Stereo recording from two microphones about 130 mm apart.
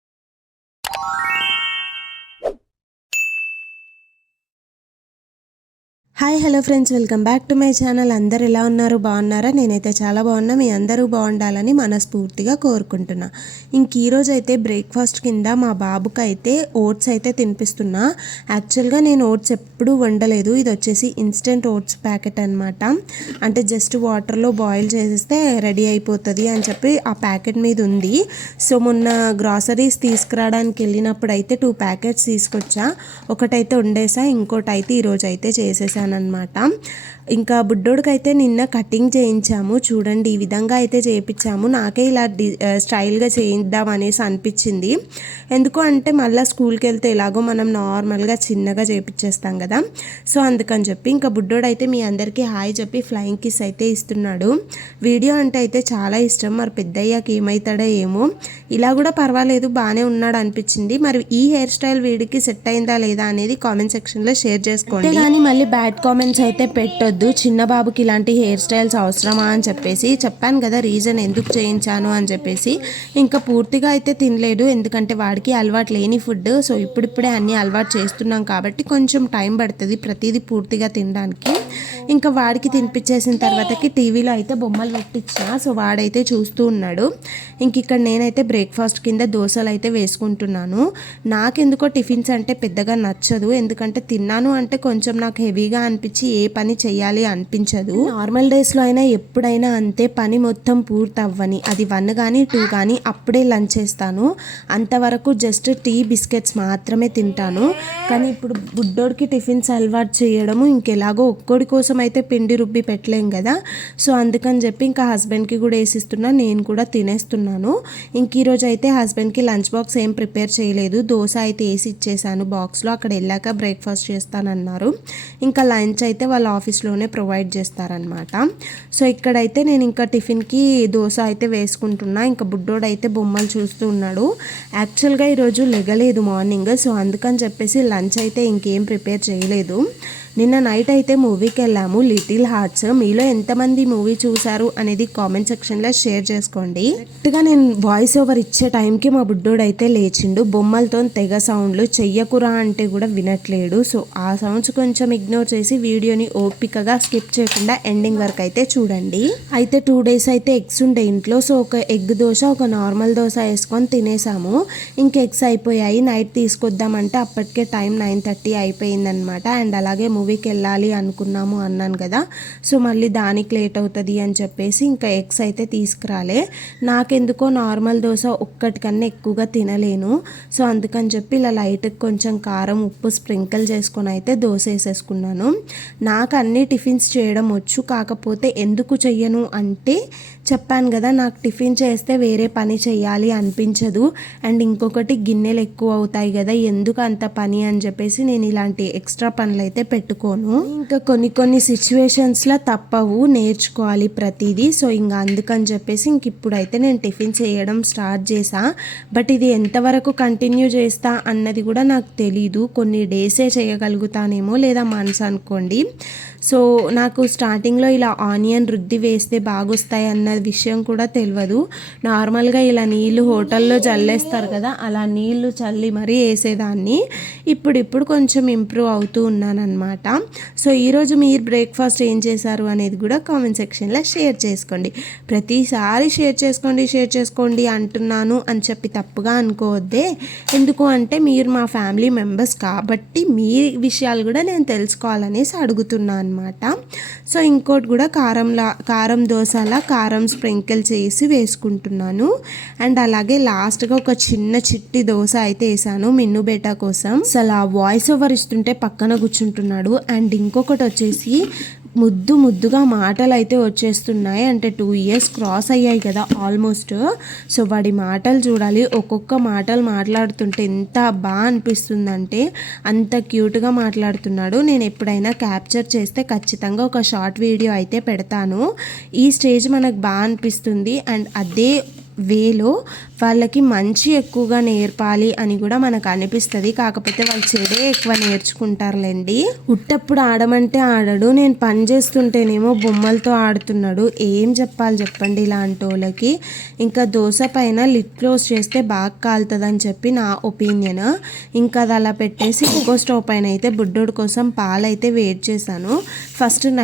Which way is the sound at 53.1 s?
20° right (ahead or behind).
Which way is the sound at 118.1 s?
15° right (ahead or behind).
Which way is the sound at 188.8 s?
15° right (ahead or behind).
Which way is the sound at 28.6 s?
15° right (ahead or behind).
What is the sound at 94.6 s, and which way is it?
A woman's voice, 15° right (ahead or behind).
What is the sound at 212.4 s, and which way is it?
Speech, 15° right (ahead or behind).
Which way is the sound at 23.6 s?
30° right (ahead or behind).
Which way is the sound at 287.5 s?
15° right (ahead or behind).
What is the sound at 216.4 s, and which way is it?
Speech, 15° right (ahead or behind).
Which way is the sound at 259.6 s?
20° right (ahead or behind).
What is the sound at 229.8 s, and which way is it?
A woman's voice, 30° right (ahead or behind).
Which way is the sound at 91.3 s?
20° right (ahead or behind).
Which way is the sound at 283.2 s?
15° right (ahead or behind).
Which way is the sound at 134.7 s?
15° right (ahead or behind).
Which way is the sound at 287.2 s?
40° right (ahead or behind).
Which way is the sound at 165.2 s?
20° right (ahead or behind).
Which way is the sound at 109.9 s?
15° right (ahead or behind).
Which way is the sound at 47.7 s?
25° right (ahead or behind).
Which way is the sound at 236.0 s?
20° right (ahead or behind).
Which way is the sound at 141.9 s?
20° right (ahead or behind).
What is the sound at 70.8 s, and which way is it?
A woman's voice, 25° right (ahead or behind).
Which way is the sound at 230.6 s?
15° right (ahead or behind).